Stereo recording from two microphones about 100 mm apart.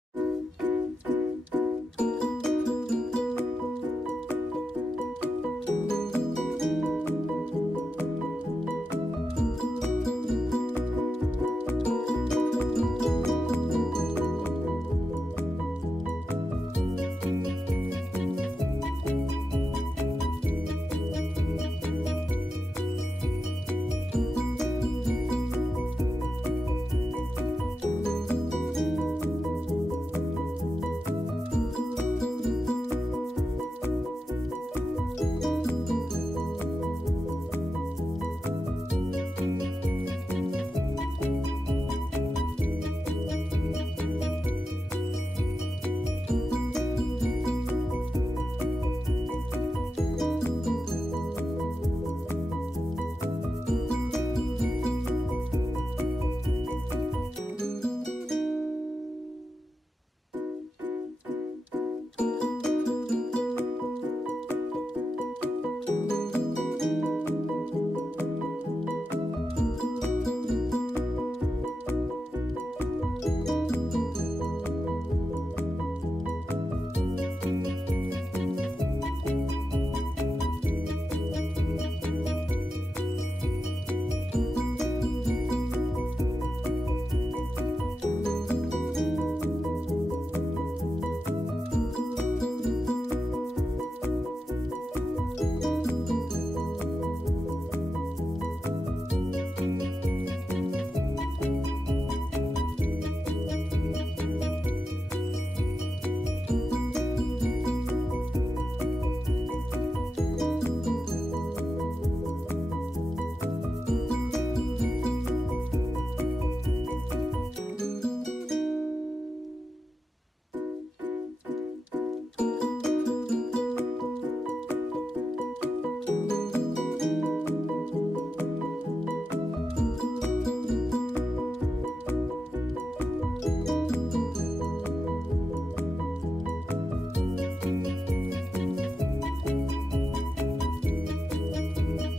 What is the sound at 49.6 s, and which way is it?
Music, centre (ahead or behind).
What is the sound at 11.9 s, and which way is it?
Music, 5° left (ahead or behind).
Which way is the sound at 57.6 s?
5° left (ahead or behind).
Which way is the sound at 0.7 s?
15° right (ahead or behind).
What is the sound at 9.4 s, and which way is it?
Music, 5° left (ahead or behind).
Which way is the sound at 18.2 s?
Centre (ahead or behind).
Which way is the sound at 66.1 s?
5° left (ahead or behind).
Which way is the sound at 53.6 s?
Centre (ahead or behind).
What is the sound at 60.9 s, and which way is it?
Music, 15° right (ahead or behind).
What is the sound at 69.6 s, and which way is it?
Music, 5° left (ahead or behind).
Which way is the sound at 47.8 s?
5° right (ahead or behind).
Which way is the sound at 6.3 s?
Centre (ahead or behind).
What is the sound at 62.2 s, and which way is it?
Music, 5° left (ahead or behind).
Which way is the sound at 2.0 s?
10° left (ahead or behind).